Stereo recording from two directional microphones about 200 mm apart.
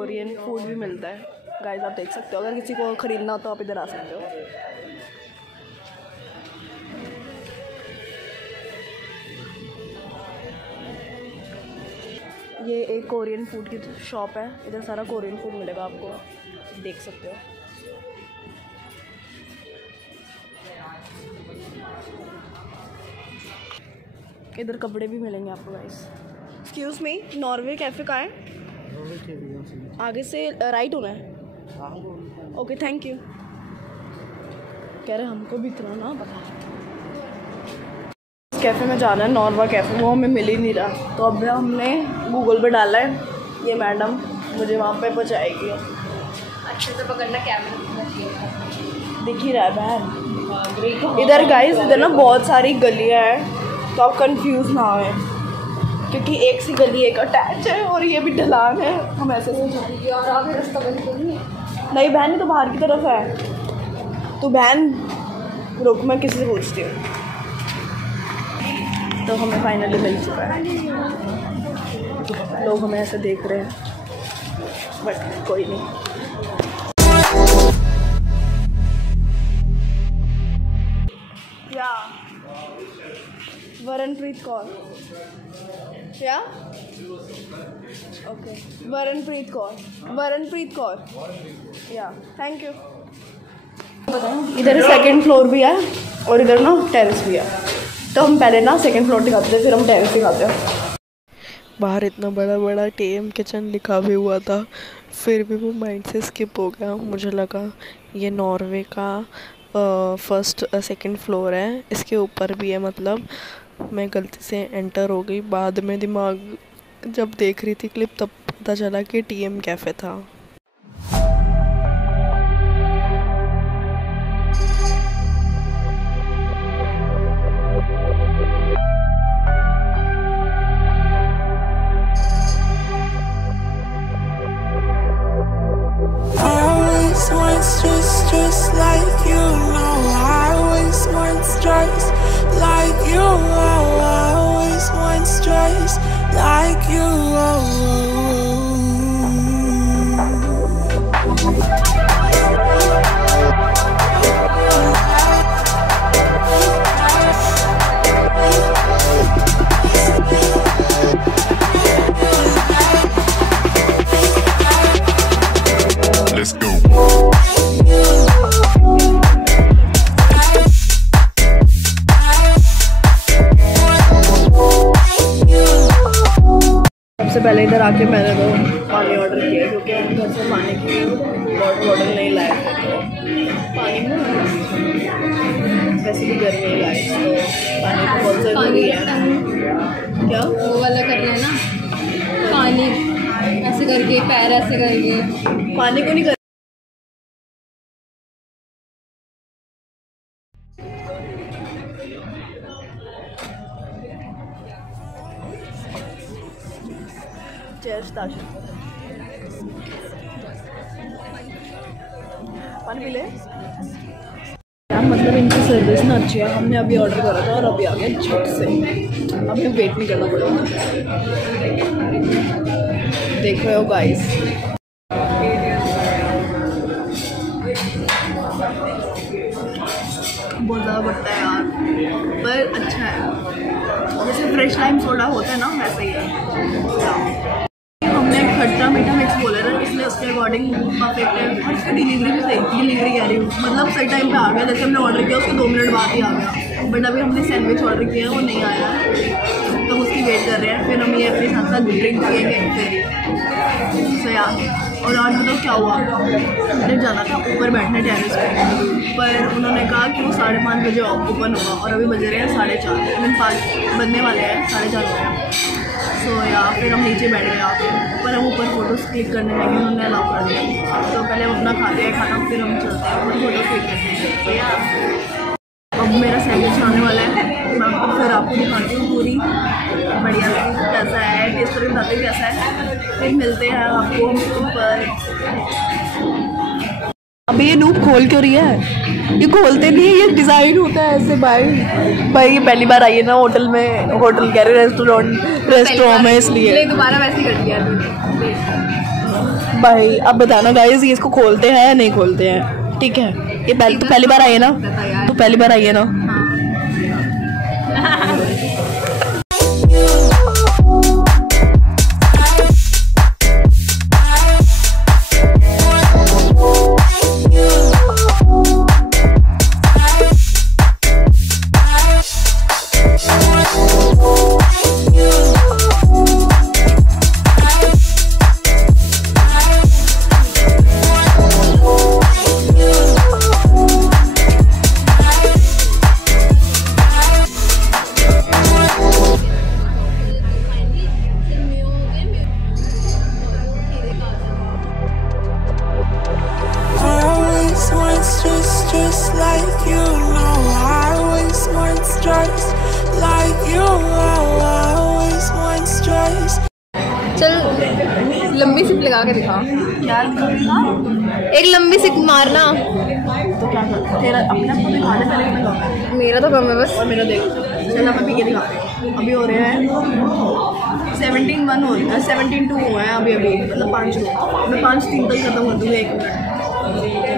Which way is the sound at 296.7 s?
5° left (ahead or behind).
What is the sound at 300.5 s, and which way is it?
Speech, 35° right (ahead or behind).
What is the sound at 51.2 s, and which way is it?
A woman's voice, centre (ahead or behind).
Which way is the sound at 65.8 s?
10° right (ahead or behind).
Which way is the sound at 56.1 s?
5° left (ahead or behind).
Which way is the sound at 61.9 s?
5° right (ahead or behind).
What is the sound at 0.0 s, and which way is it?
Speech, 5° left (ahead or behind).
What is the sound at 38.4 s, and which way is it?
Speech, 10° left (ahead or behind).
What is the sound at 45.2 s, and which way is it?
Speech, centre (ahead or behind).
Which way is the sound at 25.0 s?
20° left (ahead or behind).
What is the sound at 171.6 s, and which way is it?
Music, centre (ahead or behind).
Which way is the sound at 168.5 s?
Centre (ahead or behind).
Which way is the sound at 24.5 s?
5° left (ahead or behind).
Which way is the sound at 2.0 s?
20° left (ahead or behind).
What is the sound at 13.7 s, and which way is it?
Speech, centre (ahead or behind).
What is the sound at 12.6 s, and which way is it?
Speech, 15° right (ahead or behind).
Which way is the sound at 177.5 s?
5° right (ahead or behind).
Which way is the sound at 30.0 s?
40° right (ahead or behind).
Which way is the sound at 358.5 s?
20° left (ahead or behind).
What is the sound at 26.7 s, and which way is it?
A woman's voice, 15° right (ahead or behind).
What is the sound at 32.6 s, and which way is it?
A woman's voice, 55° right (ahead or behind).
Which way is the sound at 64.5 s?
20° right (ahead or behind).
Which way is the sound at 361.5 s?
45° left (ahead or behind).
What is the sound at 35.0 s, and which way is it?
Speech, 25° right (ahead or behind).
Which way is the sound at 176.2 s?
Centre (ahead or behind).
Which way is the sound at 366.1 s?
15° left (ahead or behind).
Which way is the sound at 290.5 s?
30° right (ahead or behind).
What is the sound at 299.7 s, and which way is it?
Speech, 15° right (ahead or behind).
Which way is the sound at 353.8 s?
Centre (ahead or behind).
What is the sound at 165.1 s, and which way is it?
Music, centre (ahead or behind).